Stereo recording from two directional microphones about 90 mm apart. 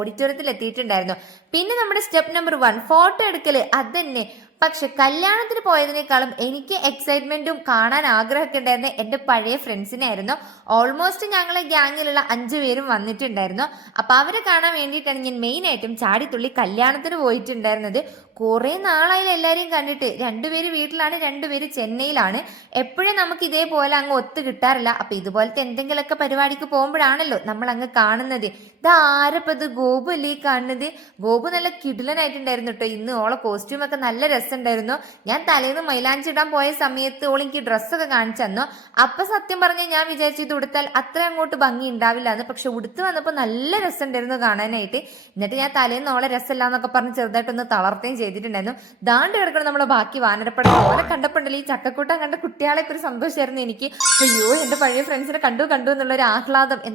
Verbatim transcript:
ഓഡിറ്റോറിയത്തിൽ എത്തിയിട്ടുണ്ടായിരുന്നു. പിന്നെ നമ്മുടെ സ്റ്റെപ്പ് നമ്പർ വൺ ഫോട്ടോ എടുക്കല് അത് തന്നെ. പക്ഷെ കല്യാണത്തിന് പോയതിനേക്കാളും എനിക്ക് എക്സൈറ്റ്മെന്റും കാണാൻ ആഗ്രഹമൊക്കെ ഉണ്ടായിരുന്ന എൻ്റെ പഴയ ഫ്രണ്ട്സിനായിരുന്നു. ഓൾമോസ്റ്റ് ഞങ്ങളെ ഗ്യാങ്ങിലുള്ള അഞ്ചു പേരും വന്നിട്ടുണ്ടായിരുന്നു. അപ്പൊ അവരെ കാണാൻ വേണ്ടിയിട്ടാണ് ഞാൻ മെയിൻ ആയിട്ടും ചാടിത്തുള്ളി കല്യാണത്തിന് പോയിട്ടുണ്ടായിരുന്നത്. കുറെ നാളായാലും എല്ലാരെയും കണ്ടിട്ട്. രണ്ടുപേര് വീട്ടിലാണ്, രണ്ടുപേര് ചെന്നൈയിലാണ്. എപ്പോഴും നമുക്ക് ഇതേപോലെ അങ്ങ് ഒത്തു കിട്ടാറില്ല. അപ്പൊ ഇതുപോലത്തെ എന്തെങ്കിലുമൊക്കെ പരിപാടിക്ക് പോകുമ്പോഴാണല്ലോ നമ്മൾ അങ്ങ് കാണുന്നത്. ഇത് ആരപ്പത് ഗോപു അല്ലേ കാണുന്നത്? ഗോപു നല്ല കിടിലനായിട്ടുണ്ടായിരുന്നു കേട്ടോ. ഇന്ന് ഓളെ കോസ്റ്റ്യൂം ഒക്കെ നല്ല രസമുണ്ടായിരുന്നു. ഞാൻ തലേന്ന് മൈലാഞ്ചി ഇടാൻ പോയ സമയത്ത് ഓൾ എനിക്ക് ഡ്രസ്സൊക്കെ കാണിച്ചു തന്നു. അപ്പൊ സത്യം പറഞ്ഞാൽ ഞാൻ വിചാരിച്ചു ഇത് ഉടുത്താൽ അത്ര അങ്ങോട്ട് ഭംഗി ഉണ്ടാവില്ല എന്ന്. പക്ഷെ ഉടുത്ത് വന്നപ്പോൾ നല്ല രസമുണ്ടായിരുന്നു കാണാനായിട്ട്. എന്നിട്ട് ഞാൻ തലേന്ന് ഓളെ രസമില്ല എന്നൊക്കെ പറഞ്ഞ് ചെറുതായിട്ടൊന്ന് തളർത്തുകയും ചെയ്തിട്ടുണ്ടായിരുന്നു. ദാണ്ട് കിടക്കണം നമ്മളെ ബാക്കി വാനരപ്പടം. ഓലെ കണ്ടപ്പോണ്ടല്ലോ ഈ ചക്കക്കൂട്ടം കണ്ട കുട്ടികളെ ഒരു സന്തോഷമായിരുന്നു എനിക്ക്. അയ്യോ എന്റെ പഴയ ഫ്രണ്ട്സിനെ കണ്ടു കണ്ടു എന്നുള്ള ഒരു ആഹ്ലാദം.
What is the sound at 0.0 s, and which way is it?
A woman's voice, 35° right (ahead or behind).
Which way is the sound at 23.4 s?
40° right (ahead or behind).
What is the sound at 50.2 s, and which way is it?
A woman's voice, 40° right (ahead or behind).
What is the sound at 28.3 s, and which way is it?
Female singing, 40° right (ahead or behind).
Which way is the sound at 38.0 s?
40° right (ahead or behind).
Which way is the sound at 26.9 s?
45° right (ahead or behind).